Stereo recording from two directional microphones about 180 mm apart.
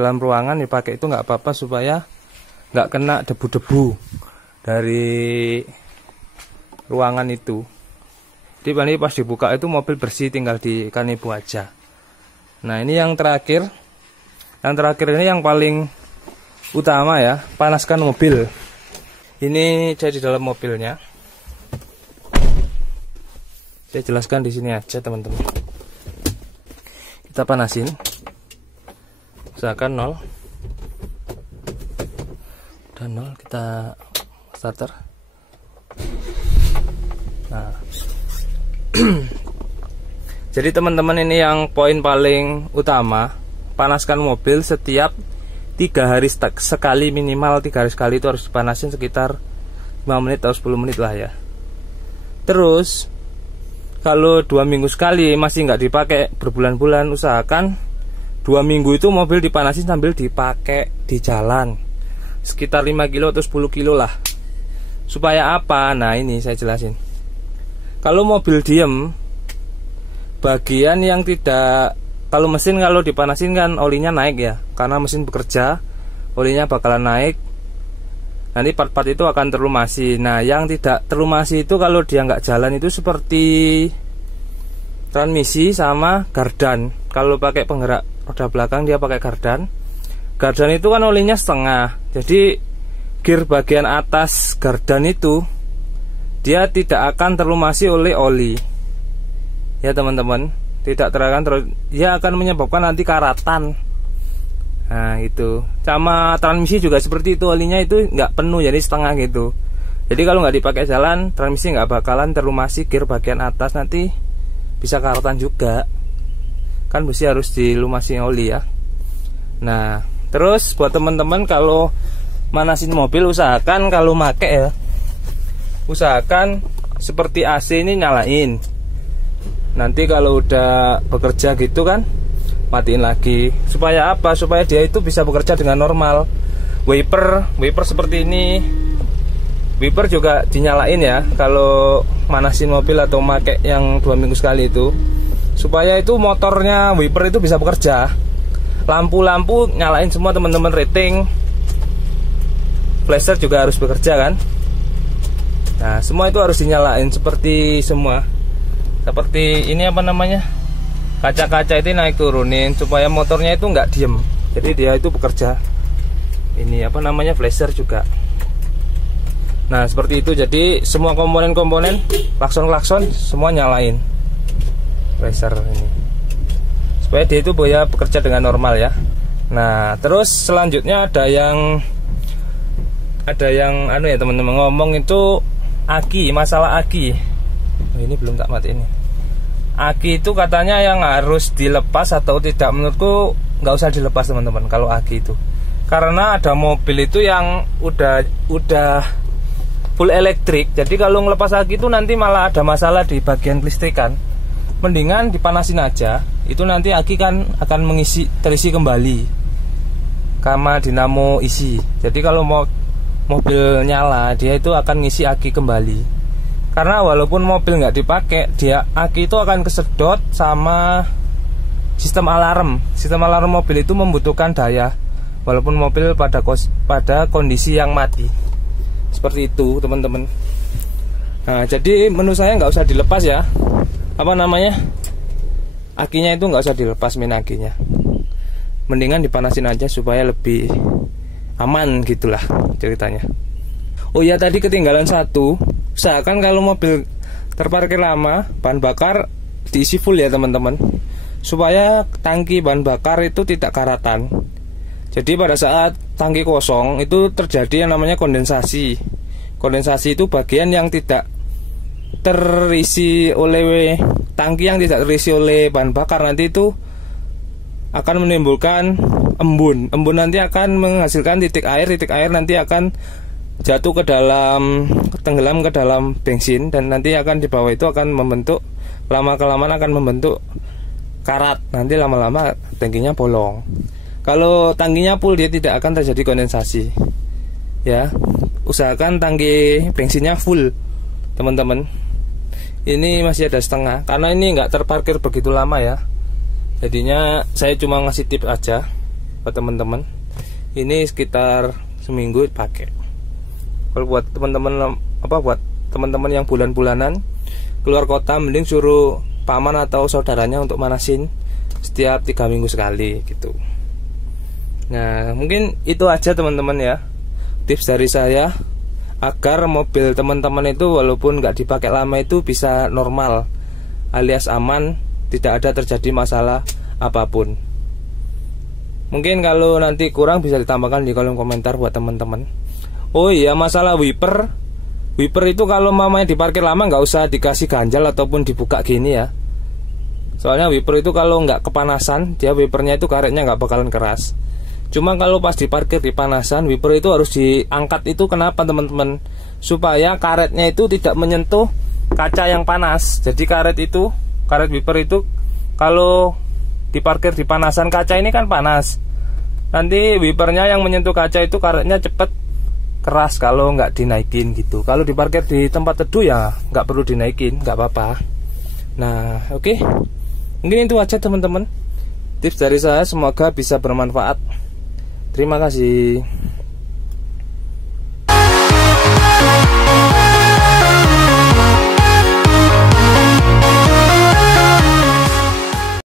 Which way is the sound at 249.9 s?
40° left (ahead or behind).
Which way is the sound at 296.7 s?
30° left (ahead or behind).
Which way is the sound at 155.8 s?
15° right (ahead or behind).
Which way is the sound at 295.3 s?
30° left (ahead or behind).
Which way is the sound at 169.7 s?
10° right (ahead or behind).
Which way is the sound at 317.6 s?
40° left (ahead or behind).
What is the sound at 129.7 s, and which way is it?
Speech, 20° right (ahead or behind).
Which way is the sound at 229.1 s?
25° left (ahead or behind).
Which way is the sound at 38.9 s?
20° right (ahead or behind).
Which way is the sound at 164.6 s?
20° right (ahead or behind).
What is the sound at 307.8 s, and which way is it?
Speech, 40° left (ahead or behind).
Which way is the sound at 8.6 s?
10° right (ahead or behind).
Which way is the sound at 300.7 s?
40° left (ahead or behind).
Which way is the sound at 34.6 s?
25° right (ahead or behind).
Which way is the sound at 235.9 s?
35° left (ahead or behind).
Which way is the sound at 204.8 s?
20° right (ahead or behind).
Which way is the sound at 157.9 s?
40° right (ahead or behind).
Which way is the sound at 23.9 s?
45° right (ahead or behind).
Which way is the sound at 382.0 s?
Centre (ahead or behind).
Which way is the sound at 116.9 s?
15° right (ahead or behind).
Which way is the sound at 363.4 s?
15° left (ahead or behind).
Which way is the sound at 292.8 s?
50° left (ahead or behind).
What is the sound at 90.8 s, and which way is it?
Speech, 10° right (ahead or behind).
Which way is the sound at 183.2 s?
50° right (ahead or behind).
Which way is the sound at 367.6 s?
25° left (ahead or behind).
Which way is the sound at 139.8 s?
10° right (ahead or behind).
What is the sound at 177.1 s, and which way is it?
Speech, 15° right (ahead or behind).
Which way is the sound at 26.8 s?
15° right (ahead or behind).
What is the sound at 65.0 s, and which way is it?
Speech, 5° right (ahead or behind).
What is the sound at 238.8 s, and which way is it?
Speech, 45° left (ahead or behind).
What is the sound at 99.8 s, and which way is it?
Speech, 15° right (ahead or behind).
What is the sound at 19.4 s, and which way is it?
A man's voice, 5° right (ahead or behind).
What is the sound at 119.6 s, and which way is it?
Speech, 25° right (ahead or behind).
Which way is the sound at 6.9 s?
15° right (ahead or behind).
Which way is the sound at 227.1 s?
15° right (ahead or behind).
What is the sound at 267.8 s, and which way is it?
A man's voice, 40° left (ahead or behind).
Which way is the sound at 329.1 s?
40° left (ahead or behind).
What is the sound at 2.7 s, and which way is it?
Speech, 10° right (ahead or behind).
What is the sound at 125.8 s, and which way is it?
Speech, 5° right (ahead or behind).